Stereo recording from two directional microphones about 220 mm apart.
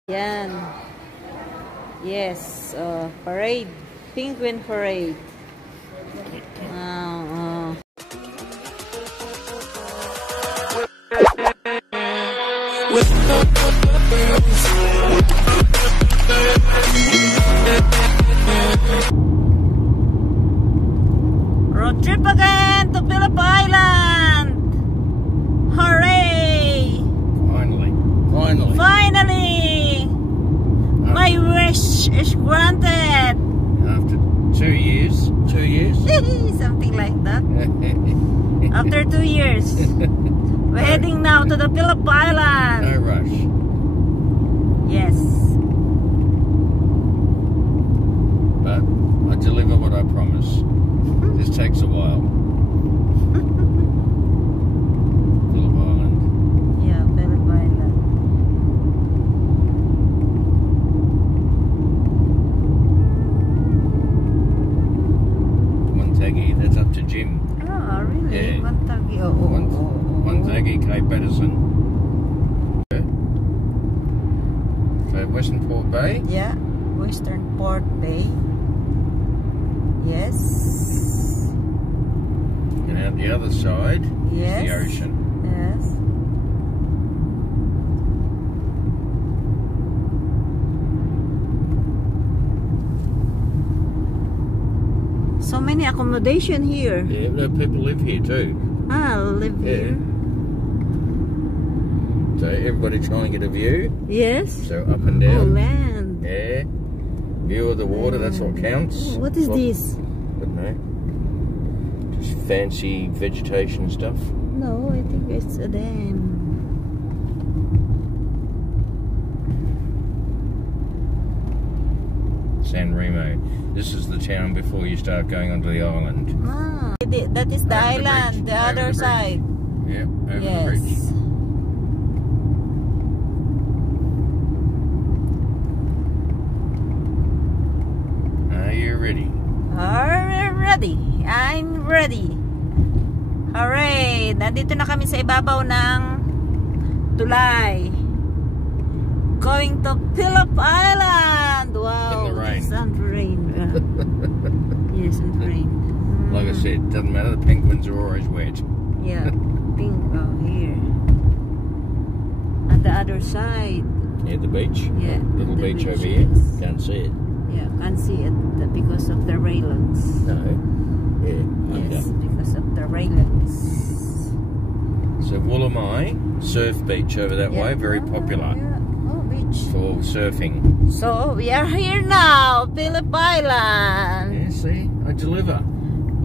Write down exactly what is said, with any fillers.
Yan. Yes. Uh, parade. Penguin parade. Uh, uh. Road trip again to Phillip Island. Hooray! Finally. Finally. Finally. My wish is granted. After two years. Two years? Something like that. After two years. We're no. heading now to the Phillip Island. No rush. Yes. But I deliver what I promise. This takes a while. Phillip Island. Yeah, Phillip Island. Wonthaggi, that's up to Jim. Oh, really? Yeah. Wonthaggi. Oh, oh, One, oh, oh. Wonthaggi, Cape Patterson. So Western Port Bay? Yeah, Western Port Bay. Yes. And out the other side yes. is the ocean. Yes. So many accommodation here. Yeah, no, people live here too. Ah, live yeah. here. So everybody trying to get a view. Yes. So up and down. Oh, land. Yeah. View of the water, that's what counts. Oh, what is what, this? I don't know. Just fancy vegetation stuff. No, I think it's a dam. San Remo. This is the town before you start going onto the island. Ah, that is the over island, the, the other the side. Yeah, over yes. the bridge. Are you ready? Are you ready? I'm ready. Hooray! Nandito na kami sa ibabaw ng tulay. Going to Phillip Island. Wow. In the rain. It's on the rain. Yeah. Yes, in the rain. Mm. Like I said, doesn't matter. The penguins are always wet. Yeah. Pink. Oh, here. At the other side. Yeah, the beach. Yeah. Little beach, beach over here. Can't see it. Yeah, can't see it because of the railings. No. Yeah. Yes, okay. Because of the railings. So Woolamai surf beach over that yeah. way, very oh, popular. Yeah. For surfing. So we are here now, Phillip Island. Yeah, see, I deliver.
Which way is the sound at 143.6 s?
5° right (ahead or behind).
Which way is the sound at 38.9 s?
Centre (ahead or behind).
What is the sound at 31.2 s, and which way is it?
Vehicle, centre (ahead or behind).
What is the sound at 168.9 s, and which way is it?
Speech, 10° left (ahead or behind).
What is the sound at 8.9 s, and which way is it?
Music, centre (ahead or behind).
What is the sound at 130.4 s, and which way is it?
Speech, 20° right (ahead or behind).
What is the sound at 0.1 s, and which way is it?
Speech, centre (ahead or behind).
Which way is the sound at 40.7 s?
Centre (ahead or behind).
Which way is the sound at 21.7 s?
Centre (ahead or behind).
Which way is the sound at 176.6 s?
40° right (ahead or behind).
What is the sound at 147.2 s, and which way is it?
Speech, 5° left (ahead or behind).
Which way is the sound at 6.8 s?
Centre (ahead or behind).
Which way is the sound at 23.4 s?
Centre (ahead or behind).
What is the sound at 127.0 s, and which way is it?
Speech, 15° right (ahead or behind).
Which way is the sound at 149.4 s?
10° left (ahead or behind).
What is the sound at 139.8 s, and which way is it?
Vehicle, 10° right (ahead or behind).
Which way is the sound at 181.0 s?
5° left (ahead or behind).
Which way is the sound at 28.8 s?
Centre (ahead or behind).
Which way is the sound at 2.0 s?
5° left (ahead or behind).